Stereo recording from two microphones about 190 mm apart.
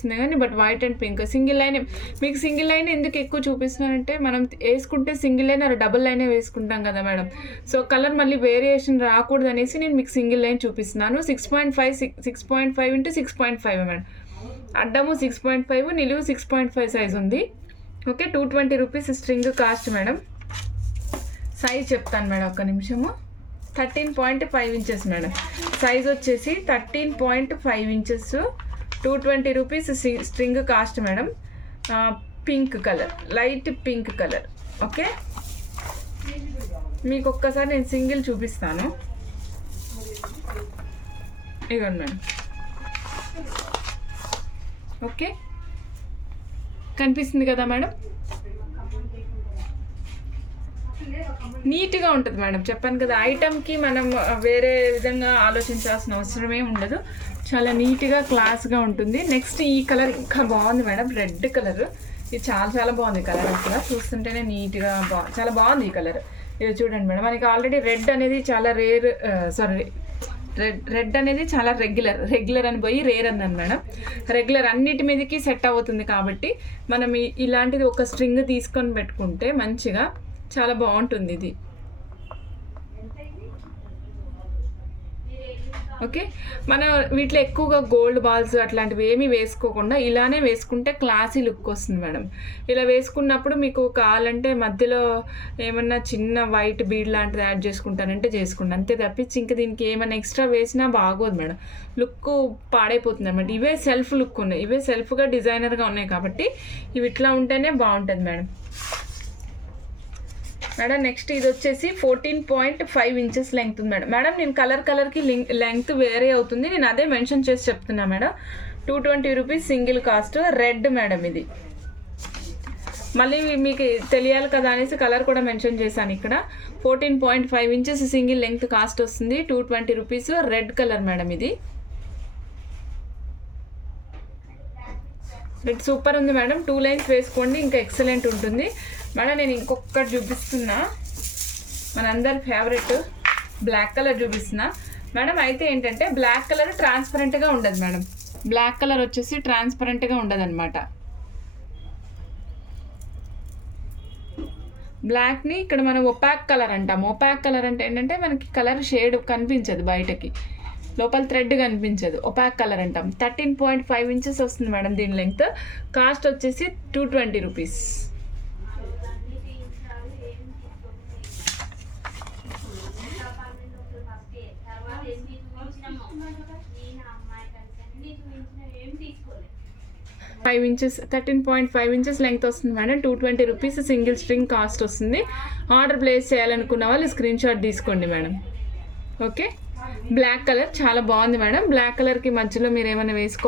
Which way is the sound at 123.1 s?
65° left (ahead or behind).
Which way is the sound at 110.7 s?
65° left (ahead or behind).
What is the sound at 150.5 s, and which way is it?
Speech, 45° left (ahead or behind).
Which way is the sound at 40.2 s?
5° left (ahead or behind).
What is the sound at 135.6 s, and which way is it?
Speech, 65° left (ahead or behind).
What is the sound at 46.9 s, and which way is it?
A woman's voice, 55° left (ahead or behind).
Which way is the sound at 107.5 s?
65° left (ahead or behind).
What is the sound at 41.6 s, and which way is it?
Speech, 65° left (ahead or behind).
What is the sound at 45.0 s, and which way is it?
Speech, 60° left (ahead or behind).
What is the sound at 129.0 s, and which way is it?
Speech, 60° left (ahead or behind).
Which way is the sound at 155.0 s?
50° left (ahead or behind).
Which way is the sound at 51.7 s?
55° left (ahead or behind).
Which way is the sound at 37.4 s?
65° left (ahead or behind).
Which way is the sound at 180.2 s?
60° left (ahead or behind).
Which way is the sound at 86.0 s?
55° left (ahead or behind).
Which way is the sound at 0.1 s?
55° left (ahead or behind).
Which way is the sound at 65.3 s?
65° left (ahead or behind).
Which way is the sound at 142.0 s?
65° left (ahead or behind).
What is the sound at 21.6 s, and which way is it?
A woman's voice, 70° left (ahead or behind).